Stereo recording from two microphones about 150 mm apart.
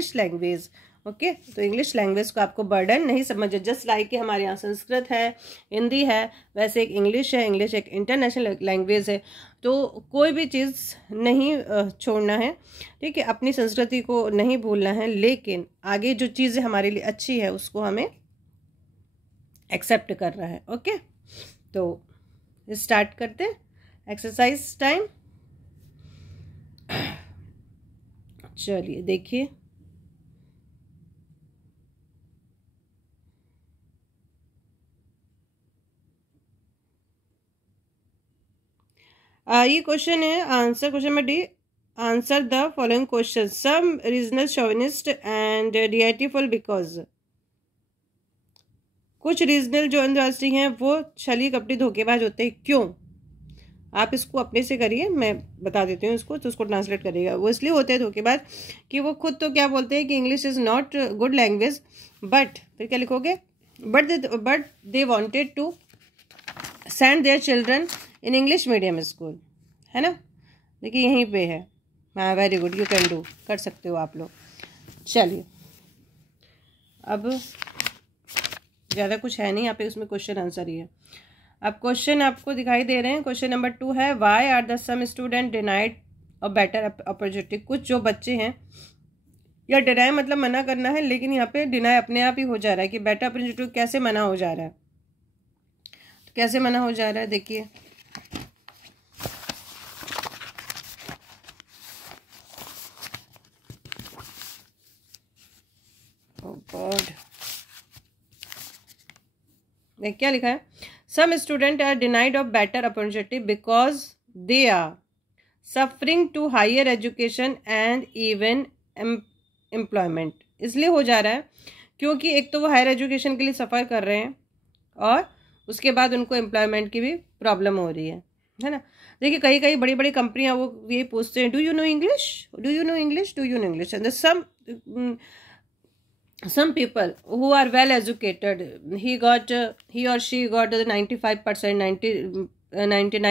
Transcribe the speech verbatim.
English language. Okay, तो English language को आपको बर्डन नहीं समझो, जस्ट लाइक कि हमारे यहाँ संस्कृत है, हिंदी है, वैसे एक इंग्लिश है। इंग्लिश एक इंटरनेशनल लैंग्वेज है, तो कोई भी चीज़ नहीं छोड़ना है, ठीक है, अपनी संस्कृति को नहीं भूलना है, लेकिन आगे जो चीज़ें हमारे लिए अच्छी है उसको हमें एक्सेप्ट करना है। ओके, तो स्टार्ट करते हैं एक्सरसाइज टाइम। चलिए देखिए, ये क्वेश्चन है, answer question number D, answer the following question. Some regional chauvinist and डिएटिफुल because, कुछ रीजनल जो अंतर्राष्ट्रीय हैं वो छली कपटी धोखेबाज होते हैं, क्यों? आप इसको अपने से करिए, मैं बता देती हूँ इसको, तो उसको ट्रांसलेट करिएगा। वो इसलिए होते हैं धोखेबाज कि वो खुद तो क्या बोलते हैं कि English is not good language, but फिर क्या लिखोगे, but they but they wanted to send their children in English medium school, है ना। देखिए यहीं पे है, हाँ very good, you can do, कर सकते हो आप लोग। चलिए अब ज़्यादा कुछ है नहीं यहाँ पे, उसमें क्वेश्चन आंसर ही है। अब क्वेश्चन आपको दिखाई दे रहे हैं। क्वेश्चन नंबर टू है, Y are the some student denied a better opportunity. कुछ जो बच्चे हैं, या डिनाई मतलब मना करना है, लेकिन यहाँ पे डिनाई अपने आप ही हो जा रहा है कि बेटर अपॉर्चुनिटी कैसे मना हो जा रहा है, तो कैसे मना हो जा रहा है देखिए। ओह गॉड, देख क्या लिखा है, सम student are denied of better opportunity because they are suffering to hire education and even employment. इसलिए हो जा रहा है क्योंकि एक तो वो हायर एजुकेशन के लिए सफ़र कर रहे हैं और उसके बाद उनको एम्प्लॉयमेंट की भी प्रॉब्लम हो रही है, है ना। देखिए कई कई बड़ी बड़ी कंपनियां वो ये पूछते हैं, do you know English, do you know English, do you know English. And some some people who are well educated, he got uh, he or she got the ninety-five percent, ninety, uh, ninety-nine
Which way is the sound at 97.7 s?
85° right.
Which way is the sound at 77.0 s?
5° right (ahead or behind).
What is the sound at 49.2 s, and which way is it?
A woman's voice, 15° right (ahead or behind).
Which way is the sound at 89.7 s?
15° right (ahead or behind).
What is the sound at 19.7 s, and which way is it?
Speech, 10° right (ahead or behind).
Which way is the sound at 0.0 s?
15° right (ahead or behind).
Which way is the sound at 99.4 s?
Centre (ahead or behind).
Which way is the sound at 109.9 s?
Centre (ahead or behind).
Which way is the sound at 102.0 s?
20° left (ahead or behind).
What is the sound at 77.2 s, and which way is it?
Speech, 25° right (ahead or behind).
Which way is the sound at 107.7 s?
10° left (ahead or behind).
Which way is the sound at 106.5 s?
5° right (ahead or behind).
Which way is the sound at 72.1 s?
15° right (ahead or behind).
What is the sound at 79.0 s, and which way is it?
Speech, 5° right (ahead or behind).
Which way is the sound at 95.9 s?
15° right (ahead or behind).